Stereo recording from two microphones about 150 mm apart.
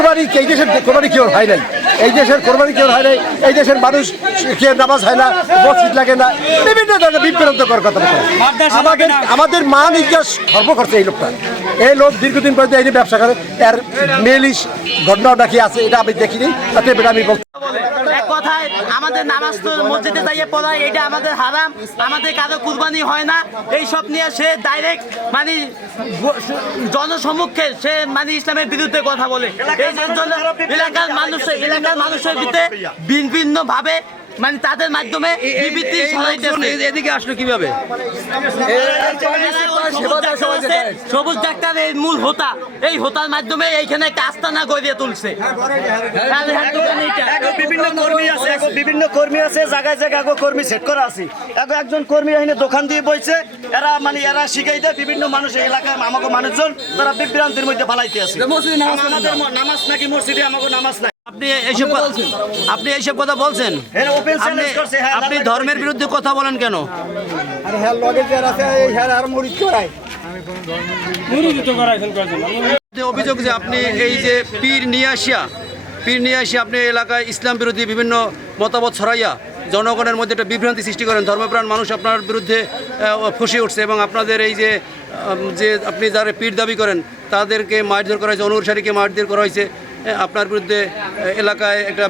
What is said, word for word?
কোরবানি এই দেশের কোরবানি কেউ হয় নাই, এই দেশের কোরবানি কেউ হয় নাই, এই দেশের মানুষ কেউ নামাজ হয় না, মসজিদ লাগে না, বিভিন্ন ধরনের বিভ্রান্তকর কথা বলে। আমাদের আমাদের মান ইতিহাস সর্ব করছে এই লোকটা। এই লোক দীর্ঘদিন পর্যন্ত এই ব্যবসা করে, এর মেলিশ ঘটনাটা কি আছে এটা আমি দেখিনি, তাতে আমি বলছি কথায় আমাদের নামাজ তো মসজিদে যাইয়ে পড়া এটা আমাদের হারাম, আমাদের কারো কুরবানি হয় না, এই সব নিয়ে সে ডাইরেক্ট মানে জনসম্মুখে সে মানে ইসলামের বিরুদ্ধে কথা বলে। এই জন্য এলাকার মানুষের এলাকার মানুষের ভিতরে বিভিন্ন ভাবে মানে তাদের মাধ্যমে বিবৃতি ছড়াইতেছে। এদিকে আসলো কিভাবে? সবুজ ডাক্তার এই মূল হোতা, এই হোতার মাধ্যমে এইখানে কাস্তানা গড়িয়ে তুলছে। বিভিন্ন কর্মী আছে, বিভিন্ন কর্মী আছে, জায়গায় জায়গায় কর্মী সেট করা আছে। একজন কর্মী এখানে দোকান দিয়ে বইছে, এরা মানে এরা শিখাই দেয় বিভিন্ন মানুষ এলাকায় আমাকে মানুষজন তারা বিভ্রান্তির মধ্যে ফালাইতে আছে। আমাদের নামাজ নাকি মসজিদে আমাকে নামাজ নাই। আপনি এইসব আপনি এইসব কথা বলছেন, আপনি ধর্মের বিরুদ্ধে কথা বলেন কেন? অভিযোগ যে আপনি এই যে পীর নিয়ে আসিয়া পীর নিয়ে আসিয়া আপনি এলাকায় ইসলাম বিরোধী বিভিন্ন মতামত ছড়াইয়া জনগণের মধ্যে একটা বিভ্রান্তি সৃষ্টি করেন, ধর্মপ্রাণ মানুষ আপনার বিরুদ্ধে ফুঁসে উঠছে এবং আপনাদের এই যে যে আপনি যারা পীর দাবি করেন তাদেরকে মারধর করা হয়েছে, অনুসারীকে মারধর করা হয়েছে, আপনার বিরুদ্ধে এলাকায় একটা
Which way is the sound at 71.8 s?
55° left (ahead or behind).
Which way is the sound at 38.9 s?
65° left (ahead or behind).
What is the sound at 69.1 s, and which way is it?
Speech, 10° right (ahead or behind).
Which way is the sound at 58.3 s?
90° right.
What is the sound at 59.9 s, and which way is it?
Speech, 90° left.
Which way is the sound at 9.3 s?
Centre (ahead or behind).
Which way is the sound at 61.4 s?
Centre (ahead or behind).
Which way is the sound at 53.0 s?
10° left (ahead or behind).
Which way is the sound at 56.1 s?
15° left (ahead or behind).